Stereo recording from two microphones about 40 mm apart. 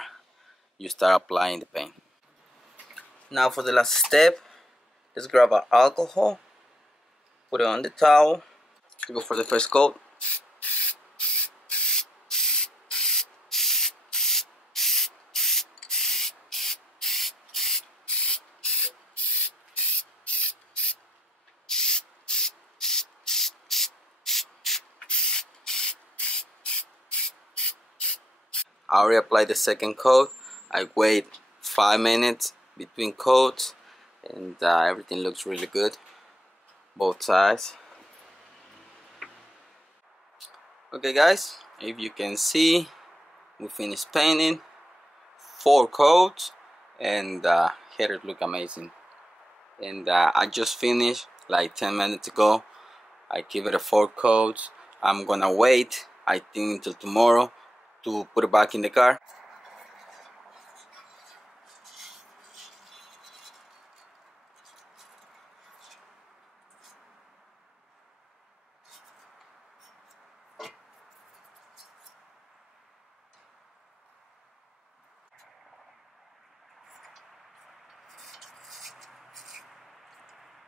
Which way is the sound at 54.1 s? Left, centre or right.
Right.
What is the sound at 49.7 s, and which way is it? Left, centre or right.
Speech, centre.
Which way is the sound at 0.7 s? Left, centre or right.
Centre.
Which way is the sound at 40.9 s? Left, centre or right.
Centre.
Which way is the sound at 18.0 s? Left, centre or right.
Left.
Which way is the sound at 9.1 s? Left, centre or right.
Centre.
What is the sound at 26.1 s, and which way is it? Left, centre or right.
Spray, left.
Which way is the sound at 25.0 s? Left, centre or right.
Left.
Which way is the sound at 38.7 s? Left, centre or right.
Centre.